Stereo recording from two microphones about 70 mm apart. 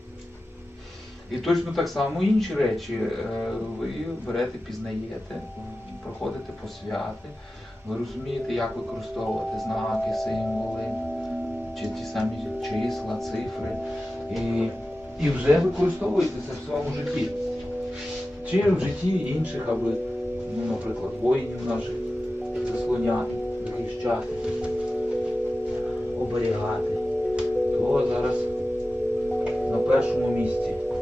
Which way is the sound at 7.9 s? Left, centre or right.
Centre.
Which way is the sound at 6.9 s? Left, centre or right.
Left.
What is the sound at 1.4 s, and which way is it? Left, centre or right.
Speech, centre.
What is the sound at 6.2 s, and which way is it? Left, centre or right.
Speech, centre.